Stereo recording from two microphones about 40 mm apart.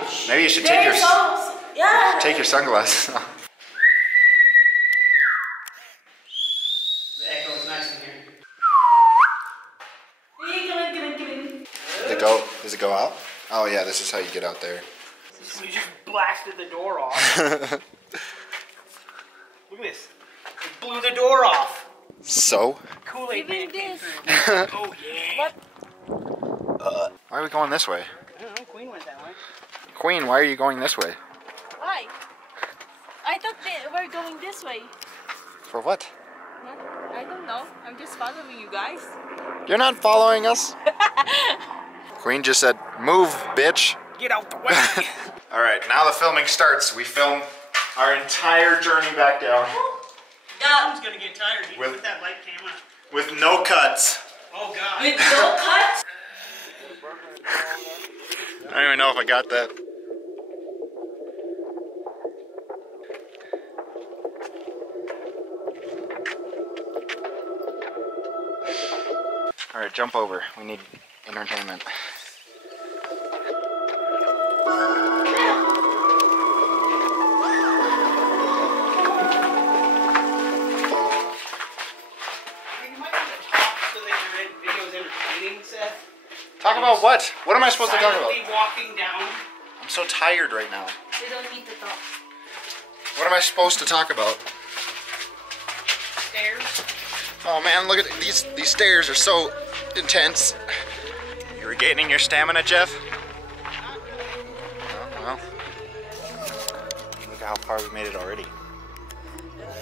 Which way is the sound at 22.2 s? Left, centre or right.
Centre.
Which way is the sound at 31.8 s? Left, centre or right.
Centre.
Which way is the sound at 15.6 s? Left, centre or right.
Right.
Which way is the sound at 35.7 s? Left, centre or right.
Centre.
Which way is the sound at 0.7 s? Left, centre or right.
Centre.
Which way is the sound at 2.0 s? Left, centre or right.
Centre.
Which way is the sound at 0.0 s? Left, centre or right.
Centre.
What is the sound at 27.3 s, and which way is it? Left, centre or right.
Speech, right.